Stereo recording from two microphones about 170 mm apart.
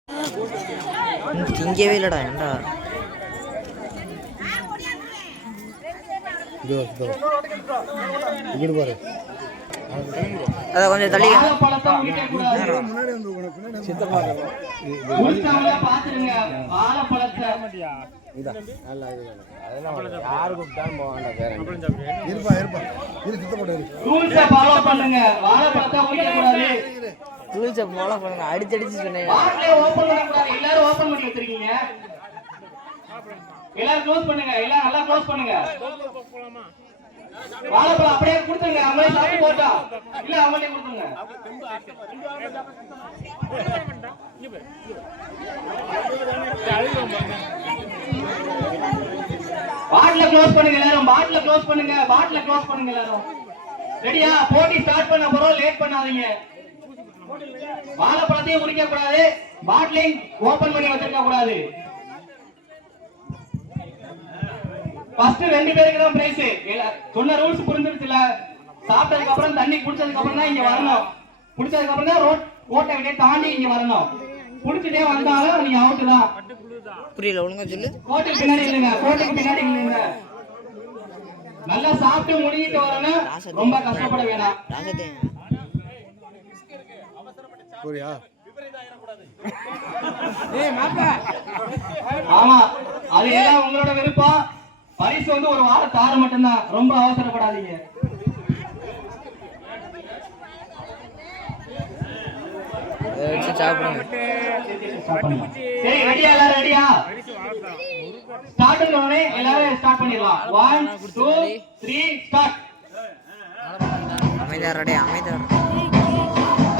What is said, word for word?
திங்கவே இல்லடா ஏன்டா அத கொஞ்சம் தள்ளி முன்னாடி வந்து உனக்கு சித்தப்பா உள்காமல பாத்துருங்க வாழைப்பழத்தை இதா நல்லா இது அதெல்லாம் யாரு கூப்டாலும் போவாங்கடா வேற இருப்பா இருப்பா இது சித்தப்பா ரூல்ஸ் ஃபாலோ பண்ணுங்க வாழைப்பழத்தை ஊத்திட கூடாது ரூல்ஸ் ஃபாலோ பண்ணுங்க அடிச்சு அடிச்சு சொன்னேன் வாழையை ஓபன் பண்ண கூடாது எல்லாரும் ஓபன் பண்ணி வச்சிருக்கீங்க எல்லாரும் க்ளோஸ் பண்ணுங்க எல்லாரும் நல்லா க்ளோஸ் பண்ணுங்க போலாமா வாழைப்பழம் அப்படியே கொடுத்துங்க அவங்களே சாப்பிட்டு போட்டா இல்ல அவங்களே கொடுத்துங்க பாட்டில க்ளோஸ் பண்ணுங்க எல்லாரும் பாட்டில க்ளோஸ் பண்ணுங்க பாட்டில க்ளோஸ் பண்ணுங்க எல்லாரும் ரெடியா போட்டி ஸ்டார்ட் பண்ண போறோம் லேட் பண்ணாதீங்க வாழைப்பழத்தையும் குடிக்க கூடாது பாட்டிலையும் ஓபன் பண்ணி வச்சிருக்க கூடாது ஃபர்ஸ்ட் ரெண்டு பேருக்கு தான் பிரைஸ் சொன்ன ரூல்ஸ் புரிஞ்சிருச்சுல சாப்பிட்டதுக்கு அப்புறம் தண்ணி குடிச்சதுக்கு அப்புறம் தான் இங்க வரணும் குடிச்சதுக்கு அப்புறம் தான் ரோட் ஓட்டை விட்டு தாண்டி இங்க வரணும் குடிச்சிட்டே வந்தாலும் நீங்க அவுட் தான் புரியல ஒழுங்கா சொல்லு கோட்டுக்கு பின்னாடி இல்லங்க கோட்டுக்கு பின்னாடி இல்லங்க நல்லா சாப்பிட்டு முடிக்கிட்டு வரணும் ரொம்ப கஷ்டப்பட வேணாம் புரியா ஏய் மாப்பா ஆமா அது எல்லாம் உங்களோட விருப்பம் பரிசு வந்து ஒரு வார தாறு மட்டும்தான் ரொம்ப அவசரப்படாதீங்க சரி ரெடியா எல்லாரும் ரெடியா ஸ்டார்ட் பண்ணோனே எல்லாரும் ஸ்டார்ட் பண்ணிடலாம் one two three ஸ்டார்ட் அமைதியா ரெடி அமைதியா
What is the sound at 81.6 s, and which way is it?
A man's voice, 65° right (ahead or behind).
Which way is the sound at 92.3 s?
60° right (ahead or behind).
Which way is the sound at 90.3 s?
35° left (ahead or behind).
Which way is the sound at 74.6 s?
60° right (ahead or behind).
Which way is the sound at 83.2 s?
50° left (ahead or behind).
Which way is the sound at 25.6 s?
55° right (ahead or behind).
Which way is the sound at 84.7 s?
45° left (ahead or behind).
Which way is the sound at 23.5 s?
40° right (ahead or behind).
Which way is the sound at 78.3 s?
70° left (ahead or behind).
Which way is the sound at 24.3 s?
20° right (ahead or behind).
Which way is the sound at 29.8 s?
60° right (ahead or behind).